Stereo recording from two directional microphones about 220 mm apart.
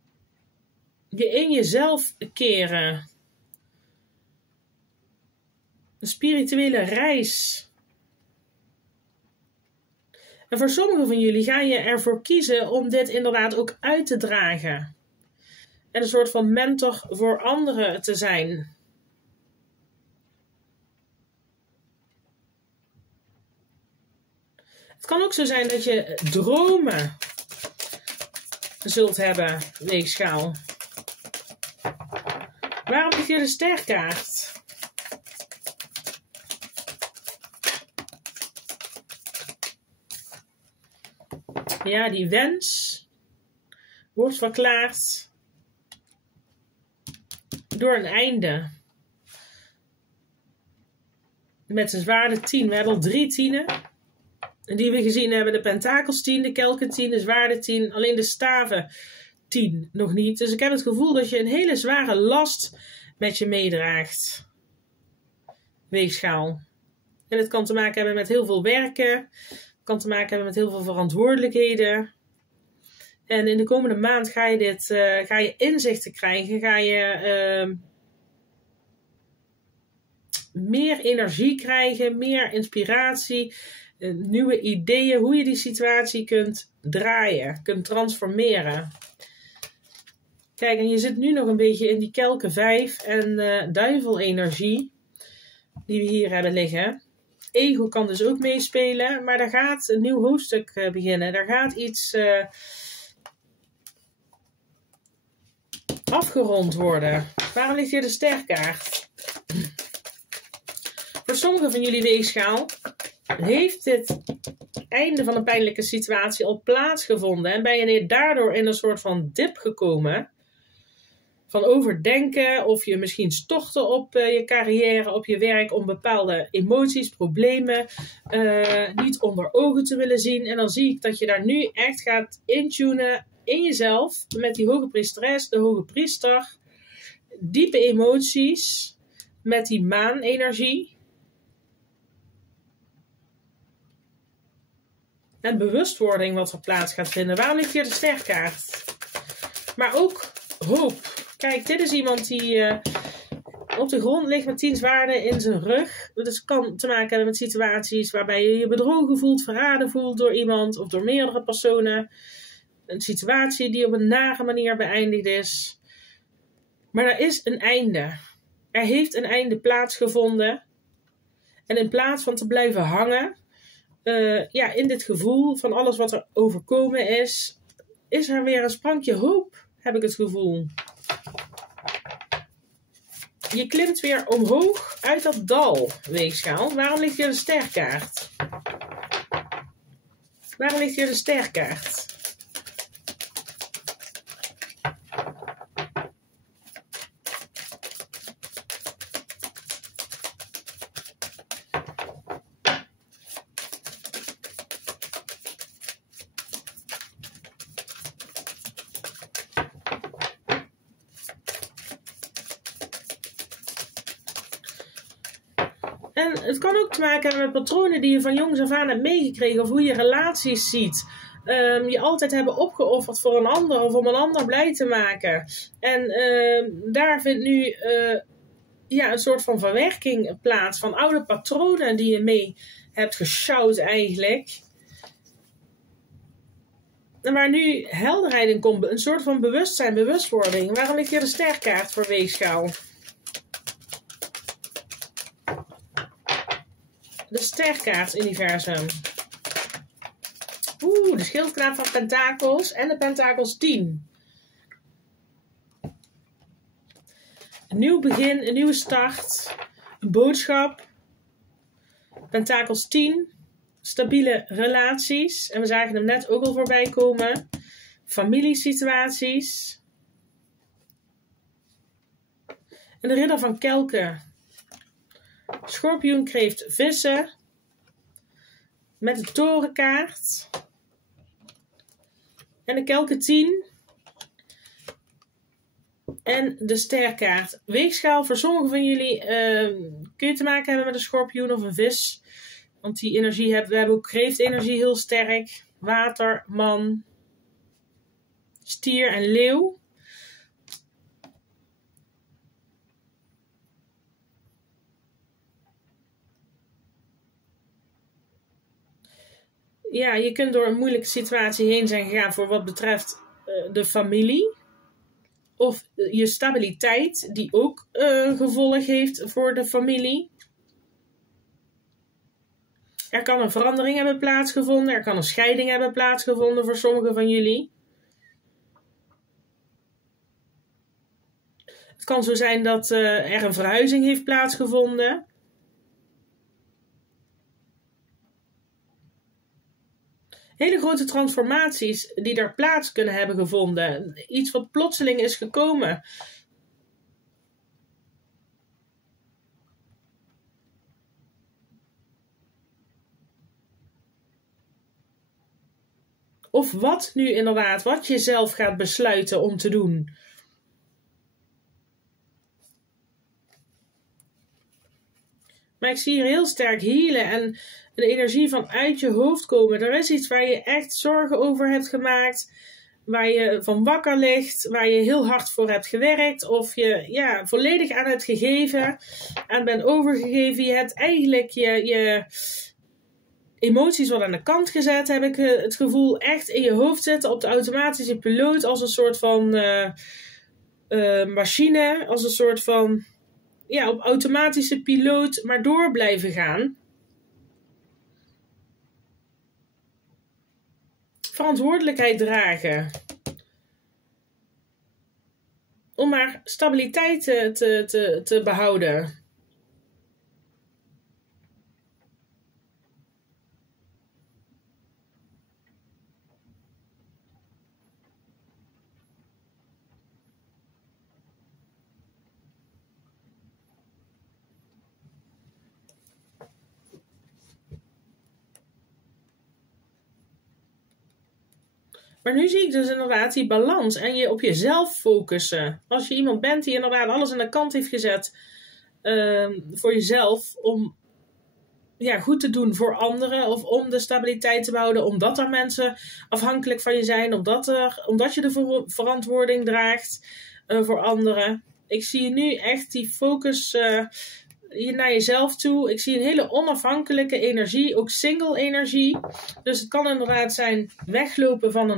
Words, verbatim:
je in jezelf keren. Een spirituele reis. En voor sommigen van jullie ga je ervoor kiezen om dit inderdaad ook uit te dragen. En een soort van mentor voor anderen te zijn. Het kan ook zo zijn dat je dromen zult hebben, weegschaal. Waarom heb je de sterkaart? Ja, die wens wordt verklaard door een einde. Met een zwaarde tien. We hebben al drie tienen. Die we gezien hebben. De pentakels tien, de kelken tien, de zwaarde tien. Alleen de staven tien nog niet. Dus ik heb het gevoel dat je een hele zware last met je meedraagt. Weegschaal. En het kan te maken hebben met heel veel werken. Kan te maken hebben met heel veel verantwoordelijkheden. En in de komende maand ga je dit, uh, ga je inzichten krijgen. Ga je uh, meer energie krijgen, meer inspiratie, uh, nieuwe ideeën, hoe je die situatie kunt draaien, kunt transformeren. Kijk, en je zit nu nog een beetje in die kelken vijf en uh, duivelenergie die we hier hebben liggen. Ego kan dus ook meespelen, maar daar gaat een nieuw hoofdstuk uh, beginnen. Daar gaat iets uh, afgerond worden. Waarom ligt hier de sterkaart? Voor sommigen van jullie, weegschaal, heeft dit einde van een pijnlijke situatie al plaatsgevonden. En ben je daardoor in een soort van dip gekomen. Van overdenken of je misschien stortte op uh, je carrière, op je werk, om bepaalde emoties, problemen uh, niet onder ogen te willen zien. En dan zie ik dat je daar nu echt gaat intunen in jezelf, met die hoge priesteres, de hoge priester. Diepe emoties, met die maanenergie. En bewustwording wat er plaats gaat vinden. Waarom ligt hier de sterkaart? Maar ook hoop. Kijk, dit is iemand die uh, op de grond ligt met tien zwaarden in zijn rug. Dus kan te maken hebben met situaties waarbij je je bedrogen voelt, verraden voelt door iemand of door meerdere personen. Een situatie die op een nare manier beëindigd is. Maar er is een einde. Er heeft een einde plaatsgevonden. En in plaats van te blijven hangen, uh, ja, in dit gevoel van alles wat er overkomen is, is er weer een sprankje hoop, heb ik het gevoel. Je klimt weer omhoog uit dat dal, weegschaal. Waarom ligt hier de sterkaart? Waarom ligt hier de sterkaart? En het kan ook te maken hebben met patronen die je van jongs af aan hebt meegekregen. Of hoe je relaties ziet. Um, je altijd hebben opgeofferd voor een ander. Of om een ander blij te maken. En um, daar vindt nu uh, ja, een soort van verwerking plaats. Van oude patronen die je mee hebt gesjouwd eigenlijk. En waar nu helderheid in komt, een soort van bewustzijn, bewustwording. Waarom ligt hier de sterkaart voor weegschaal? De sterkaart universum. Oeh, de schildknaap van pentakels en de pentakels tien. Een nieuw begin, een nieuwe start, een boodschap. Pentakels tien, stabiele relaties. En we zagen hem net ook al voorbij komen. Familiesituaties. En de ridder van kelken. Schorpioen, kreeft, vissen. Met de torenkaart. En de kelken tien. En de sterkaart. Weegschaal voor sommigen van jullie uh, kun je te maken hebben met een schorpioen of een vis. Want die energie hebben we hebben ook kreeftenergie heel sterk. Water, man, stier en leeuw. Ja, je kunt door een moeilijke situatie heen zijn gegaan voor wat betreft uh, de familie. Of je stabiliteit, die ook uh, gevolg heeft voor de familie. Er kan een verandering hebben plaatsgevonden. Er kan een scheiding hebben plaatsgevonden voor sommigen van jullie. Het kan zo zijn dat uh, er een verhuizing heeft plaatsgevonden. Hele grote transformaties die daar plaats kunnen hebben gevonden. Iets wat plotseling is gekomen. Of wat nu inderdaad, wat je zelf gaat besluiten om te doen. Maar ik zie hier heel sterk healen en de energie van uit je hoofd komen. Er is iets waar je echt zorgen over hebt gemaakt. Waar je van wakker ligt. Waar je heel hard voor hebt gewerkt. Of je ja, volledig aan het gegeven. Aan bent overgegeven. Je hebt eigenlijk je, je emoties wat aan de kant gezet. Heb ik het gevoel echt in je hoofd zitten. Op de automatische piloot. Als een soort van uh, uh, machine. Als een soort van ja, op automatische piloot. Maar door blijven gaan. Verantwoordelijkheid dragen. Om maar stabiliteit te, te, te, te behouden. Maar nu zie ik dus inderdaad die balans en je op jezelf focussen. Als je iemand bent die inderdaad alles aan de kant heeft gezet uh, voor jezelf. Om ja, goed te doen voor anderen of om de stabiliteit te behouden. Omdat er mensen afhankelijk van je zijn. Omdat, er, omdat je de ver verantwoording draagt uh, voor anderen. Ik zie nu echt die focus uh, naar jezelf toe. Ik zie een hele onafhankelijke energie. Ook single energie. Dus het kan inderdaad zijn weglopen van een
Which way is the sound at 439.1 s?
45° right (ahead or behind).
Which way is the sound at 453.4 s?
50° right (ahead or behind).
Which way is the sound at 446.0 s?
45° right (ahead or behind).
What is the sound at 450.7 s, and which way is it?
Speech, 50° right (ahead or behind).